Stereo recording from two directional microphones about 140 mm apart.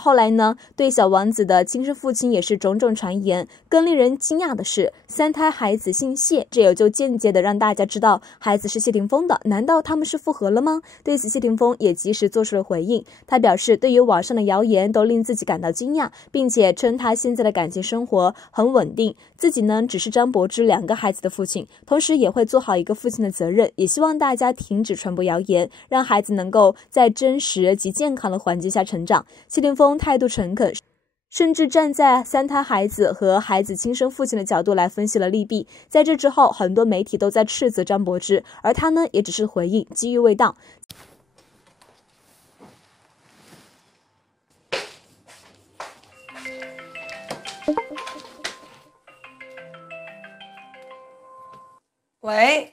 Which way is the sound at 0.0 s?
25° left (ahead or behind).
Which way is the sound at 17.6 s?
25° left (ahead or behind).